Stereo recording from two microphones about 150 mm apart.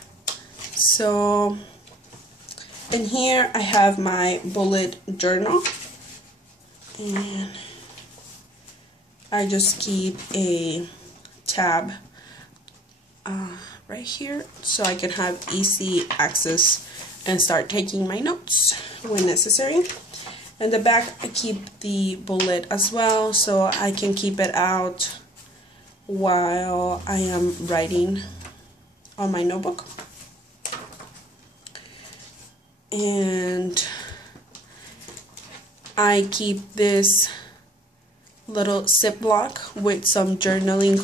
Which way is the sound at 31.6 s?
40° left (ahead or behind).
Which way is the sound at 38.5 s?
30° left (ahead or behind).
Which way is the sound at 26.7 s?
25° left (ahead or behind).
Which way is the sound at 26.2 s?
40° left (ahead or behind).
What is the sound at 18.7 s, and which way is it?
Speech, 40° left (ahead or behind).